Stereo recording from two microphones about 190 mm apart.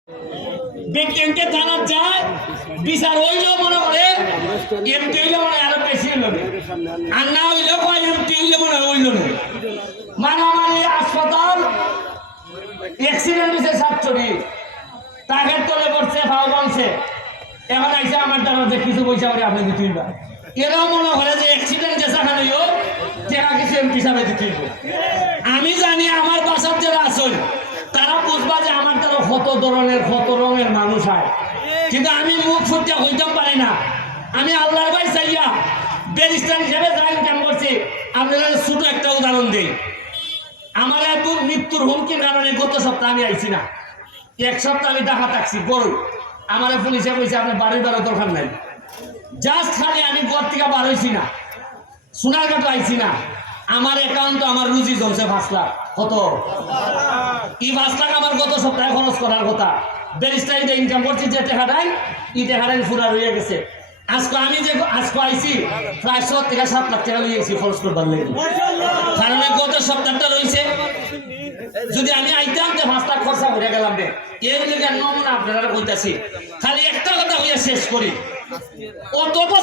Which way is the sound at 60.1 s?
55° left (ahead or behind).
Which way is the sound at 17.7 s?
55° left (ahead or behind).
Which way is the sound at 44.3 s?
50° left (ahead or behind).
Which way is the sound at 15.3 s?
55° left (ahead or behind).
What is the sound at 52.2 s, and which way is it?
A man's voice, 55° left (ahead or behind).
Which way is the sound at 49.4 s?
55° left (ahead or behind).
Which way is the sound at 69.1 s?
50° left (ahead or behind).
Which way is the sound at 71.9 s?
55° left (ahead or behind).